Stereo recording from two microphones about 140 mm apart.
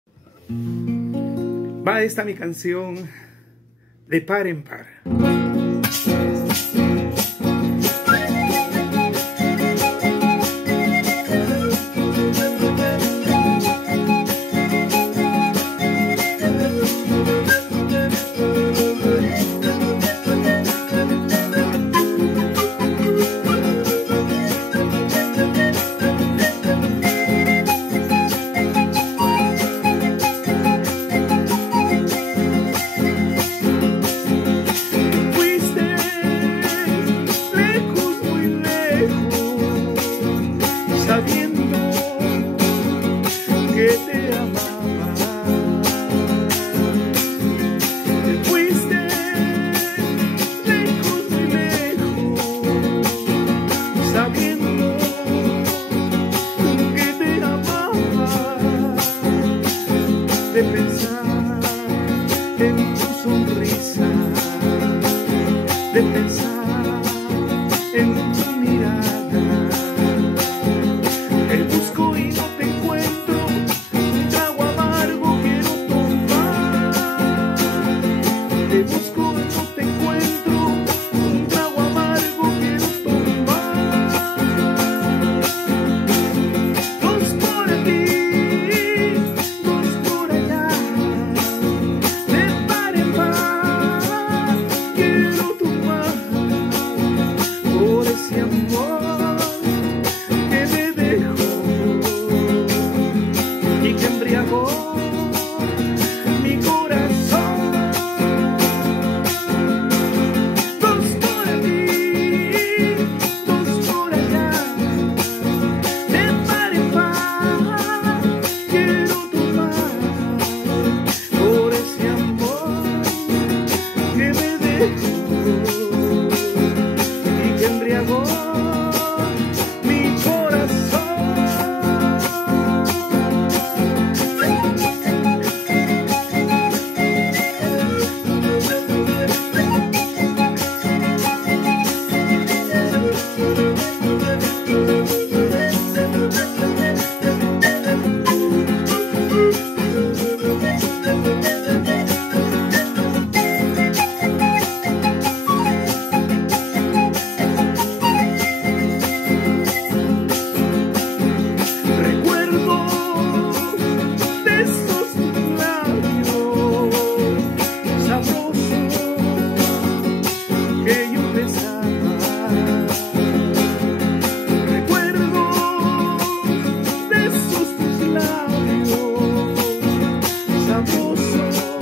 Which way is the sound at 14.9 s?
40° left (ahead or behind).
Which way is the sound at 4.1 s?
10° right (ahead or behind).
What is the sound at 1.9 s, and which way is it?
Speech, 10° right (ahead or behind).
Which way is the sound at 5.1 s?
30° left (ahead or behind).